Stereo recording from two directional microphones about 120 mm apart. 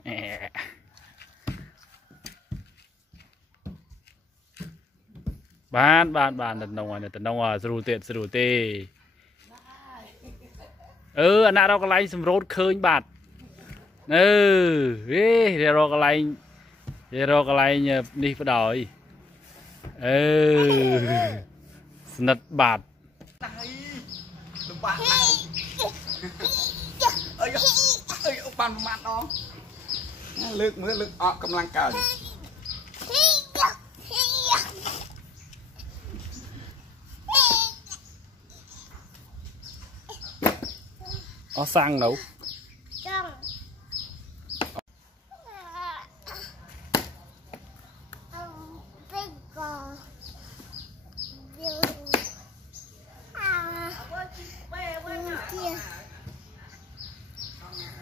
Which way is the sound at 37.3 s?
15° right (ahead or behind).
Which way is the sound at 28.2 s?
5° right (ahead or behind).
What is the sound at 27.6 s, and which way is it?
Babbling, 30° right (ahead or behind).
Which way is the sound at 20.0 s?
Centre (ahead or behind).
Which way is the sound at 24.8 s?
15° right (ahead or behind).